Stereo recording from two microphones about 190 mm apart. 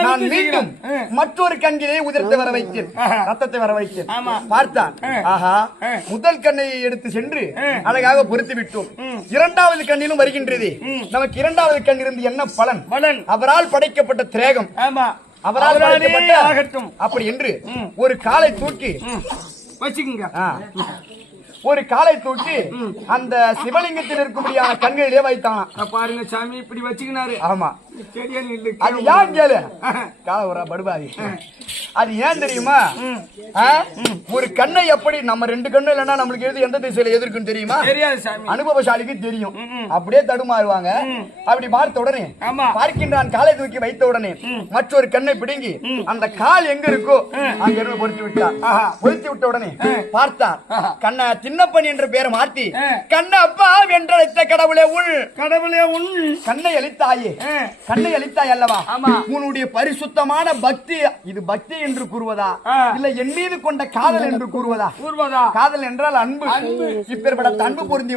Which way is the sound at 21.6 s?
5° right (ahead or behind).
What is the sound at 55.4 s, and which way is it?
A man's voice, 15° left (ahead or behind).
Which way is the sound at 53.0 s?
5° left (ahead or behind).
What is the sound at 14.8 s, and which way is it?
A man's voice, 10° left (ahead or behind).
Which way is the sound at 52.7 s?
15° left (ahead or behind).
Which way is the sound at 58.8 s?
10° left (ahead or behind).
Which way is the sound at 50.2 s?
5° left (ahead or behind).